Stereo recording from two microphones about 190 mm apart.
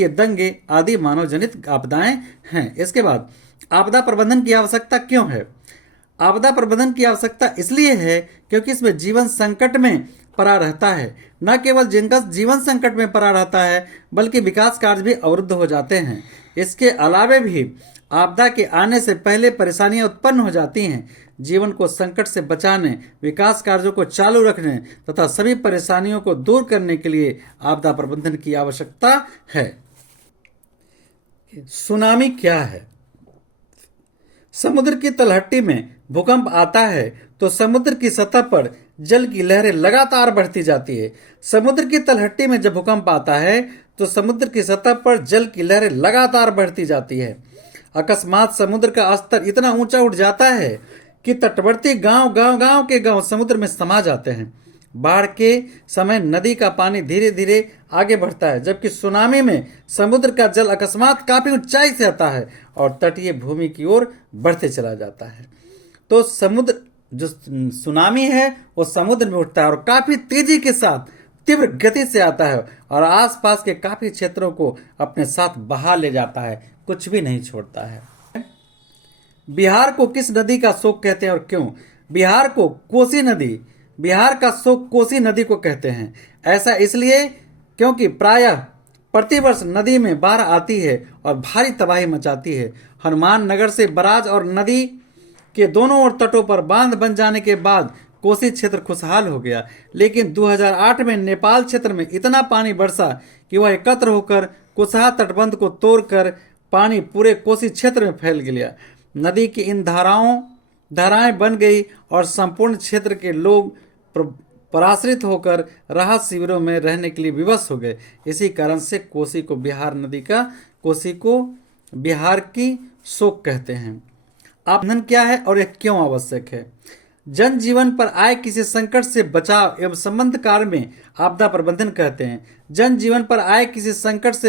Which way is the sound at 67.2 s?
40° right (ahead or behind).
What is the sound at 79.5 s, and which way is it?
Speech, 60° right (ahead or behind).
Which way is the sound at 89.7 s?
60° right (ahead or behind).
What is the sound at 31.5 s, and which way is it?
Speech, 60° right (ahead or behind).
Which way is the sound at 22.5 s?
65° right (ahead or behind).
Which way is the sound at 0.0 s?
75° right (ahead or behind).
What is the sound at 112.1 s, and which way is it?
Speech, 60° right (ahead or behind).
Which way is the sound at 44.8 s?
60° right (ahead or behind).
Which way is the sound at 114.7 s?
60° right (ahead or behind).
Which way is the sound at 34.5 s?
60° right (ahead or behind).